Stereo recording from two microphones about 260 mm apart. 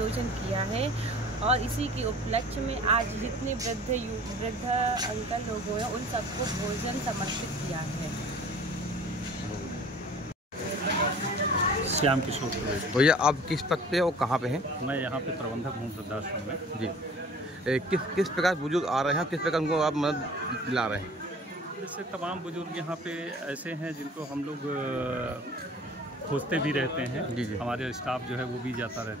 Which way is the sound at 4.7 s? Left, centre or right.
Right.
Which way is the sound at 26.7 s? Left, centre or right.
Centre.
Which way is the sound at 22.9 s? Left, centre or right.
Centre.